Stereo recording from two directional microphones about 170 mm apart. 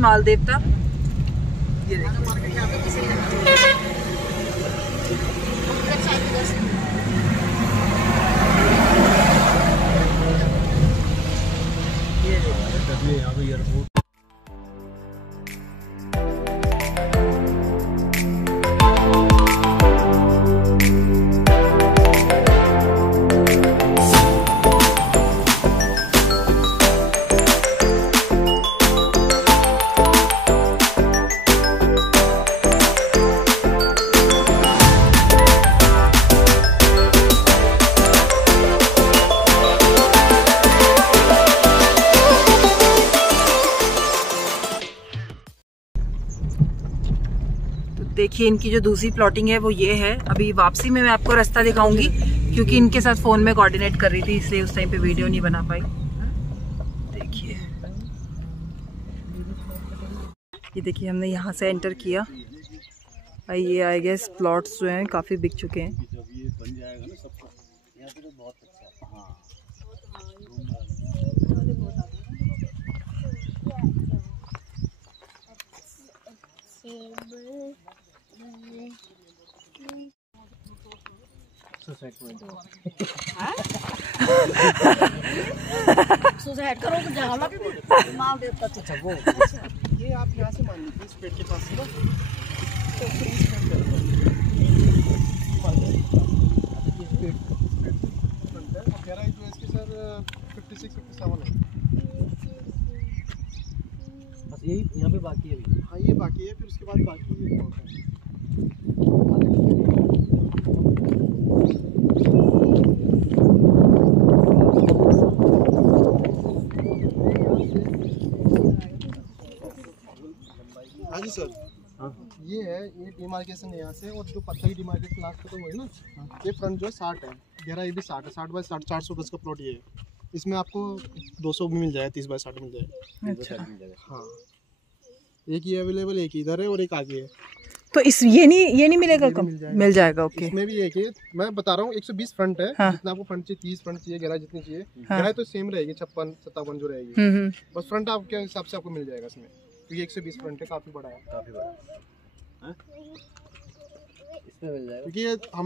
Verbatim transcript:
माल देवता ये देखिए देखिए इनकी जो दूसरी प्लॉटिंग है वो ये है। अभी वापसी में मैं आपको रास्ता दिखाऊंगी क्योंकि इनके साथ फोन में कोऑर्डिनेट कर रही थी इसलिए उस टाइम पे वीडियो नहीं बना पाई। देखिए ये देखिए हमने यहाँ से एंटर किया। ये आई गेस प्लॉट्स जो हैं काफ़ी बिक चुके हैं। सुसाइड करो तो जगह लगे माल देता तो वो ये आप यहाँ से मान लीजिए इस पेड़ के पास से तो ये पेड़ कह रहा है तो इसके सर छप्पन सत्तावन है बस यही यहाँ पे बाकी है अभी। हाँ ये बाकी है फिर उसके बाद बाकी ये होता है। हाँ जी सर हाँ ये है ये डिमार्केशन है यहाँ से और जो पत्थर की डिमार्केशन लास्ट खत्म हुई ना ये फ्रंट जो है साठ है गहरा ये भी साठ है साठ बाई साठ चार सौ गज का प्लॉट ये है। इसमें आपको दो सौ भी मिल जाएगा तीस बाई साठ मिल जाएगा। अच्छा हाँ एक ही अवेलेबल एक इधर है और एक आगे है तो इस ये नहीं ये नहीं मिलेगा कम मिल जाएगा, मिल जाएगा ओके। इसमें भी एक है मैं बता रहा हूँ एक सौ बीस फ्रंट है। हाँ। जितना आपको फ्रंट चाहिए तीस फ्रंट चाहिए गहराई जितनी चाहिए हाँ। गहराई तो सेम रहेगी छप्पन सत्तावन जो रहेगी बस फ्रंट आपके हिसाब से आपको मिल जाएगा इसमें क्योंकि एक सौ बीस फ्रंट है काफी बड़ा है काफी बड़ा इसमें मिल जाएगा क्योंकि हम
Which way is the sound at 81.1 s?
5° left (ahead or behind).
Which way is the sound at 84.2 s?
25° right (ahead or behind).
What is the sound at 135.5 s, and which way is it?
Speech, 35° left (ahead or behind).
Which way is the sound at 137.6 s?
5° left (ahead or behind).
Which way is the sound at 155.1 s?
30° left (ahead or behind).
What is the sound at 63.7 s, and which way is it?
Speech, 10° right (ahead or behind).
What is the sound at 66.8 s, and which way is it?
Speech, 60° left (ahead or behind).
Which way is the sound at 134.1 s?
35° left (ahead or behind).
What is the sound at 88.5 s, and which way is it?
Speech, 30° left (ahead or behind).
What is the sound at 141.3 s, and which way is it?
A woman's voice, 10° right (ahead or behind).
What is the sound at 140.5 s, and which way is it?
Speech, 25° right (ahead or behind).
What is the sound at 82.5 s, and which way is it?
Speech, 75° left (ahead or behind).